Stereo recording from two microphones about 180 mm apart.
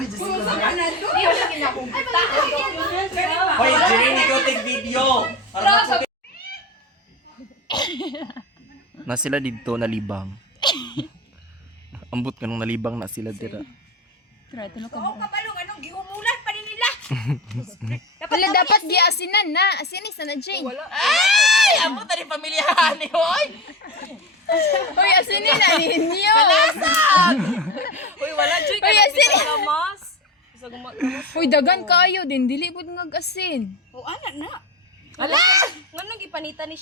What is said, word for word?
Hoy, Jirin, ikaw tig-video. Na sila dito nalibang. Ambot kanong nalibang na sila dito. Tara, tulog ka mo. Oo, kabalong, anong giumulan pa rin nila. Wala dapat giasinan na. Asinan isa na, Jane. Ay! Ambot na rin pamilyahan ni Hoy. Hoy, asinin na ninyo. Kalasag! Hoy, wala, Jane. Hoy, asinin. Hoy, dagan kayo din. Dilibod ng asin. O, anak na. Ala! Nga nang ipanitan ni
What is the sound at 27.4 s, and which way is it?
Speech, centre (ahead or behind).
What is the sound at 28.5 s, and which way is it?
A woman's voice, 65° left (ahead or behind).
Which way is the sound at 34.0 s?
30° left (ahead or behind).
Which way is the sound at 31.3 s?
65° left (ahead or behind).